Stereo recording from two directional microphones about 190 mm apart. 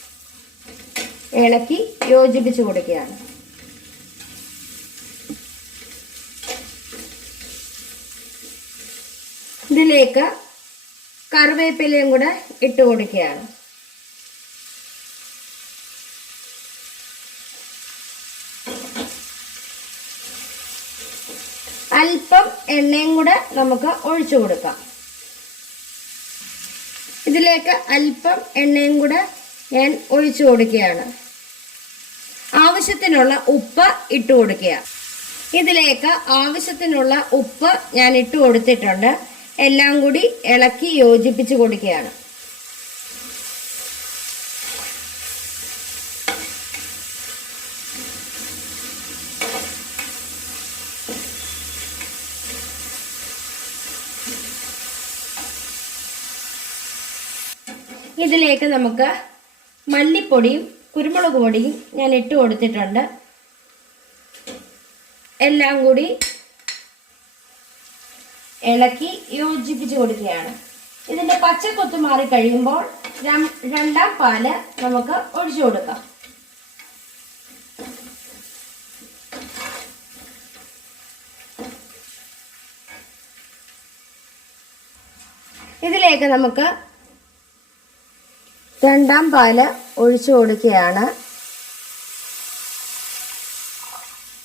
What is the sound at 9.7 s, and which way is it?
A woman's voice, 55° left (ahead or behind).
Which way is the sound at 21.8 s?
45° left (ahead or behind).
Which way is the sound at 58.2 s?
30° right (ahead or behind).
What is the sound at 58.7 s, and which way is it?
A woman's voice, 50° right (ahead or behind).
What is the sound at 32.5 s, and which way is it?
A woman's voice, 55° left (ahead or behind).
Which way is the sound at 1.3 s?
45° left (ahead or behind).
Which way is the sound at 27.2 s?
55° left (ahead or behind).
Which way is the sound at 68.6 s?
35° right (ahead or behind).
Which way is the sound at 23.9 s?
40° left (ahead or behind).